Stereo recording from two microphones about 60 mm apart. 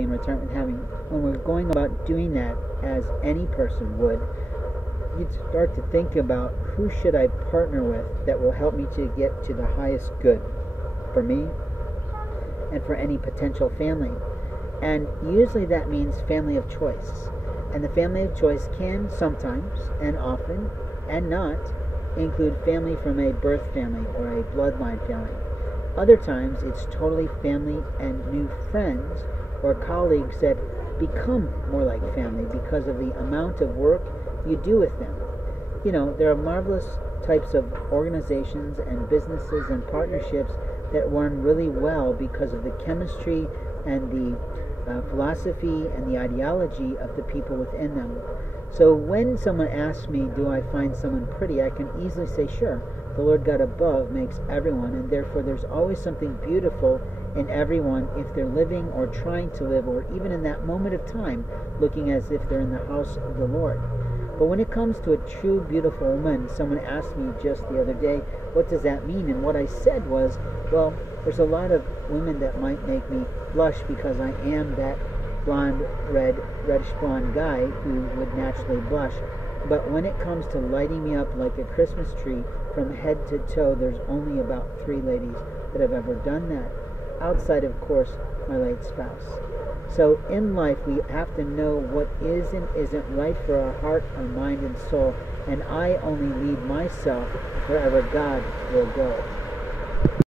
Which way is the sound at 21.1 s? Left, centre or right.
Left.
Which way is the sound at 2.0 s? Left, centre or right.
Left.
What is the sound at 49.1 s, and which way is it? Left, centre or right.
Speech, left.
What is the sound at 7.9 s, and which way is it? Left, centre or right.
Speech, left.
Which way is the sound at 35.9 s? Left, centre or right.
Centre.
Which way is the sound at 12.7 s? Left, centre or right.
Left.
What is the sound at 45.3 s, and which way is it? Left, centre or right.
Speech, left.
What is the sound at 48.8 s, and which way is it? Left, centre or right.
Speech, left.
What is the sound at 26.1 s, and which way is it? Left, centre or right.
Speech, left.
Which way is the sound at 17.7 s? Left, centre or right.
Left.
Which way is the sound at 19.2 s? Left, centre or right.
Left.